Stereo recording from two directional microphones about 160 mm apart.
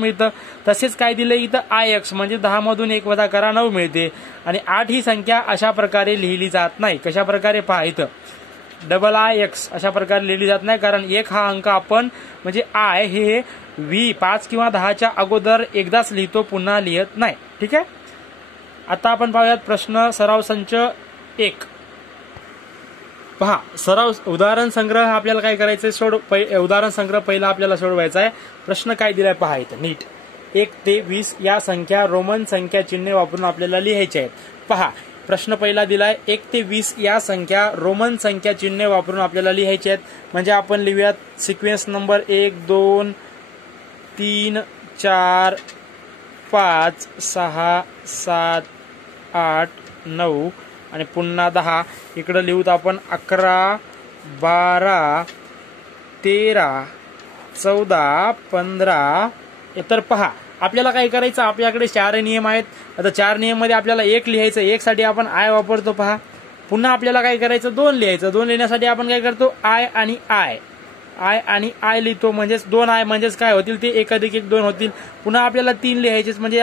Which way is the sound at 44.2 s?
15° left (ahead or behind).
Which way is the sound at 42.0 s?
20° left (ahead or behind).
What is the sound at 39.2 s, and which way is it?
A man's voice, 15° left (ahead or behind).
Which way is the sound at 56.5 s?
5° left (ahead or behind).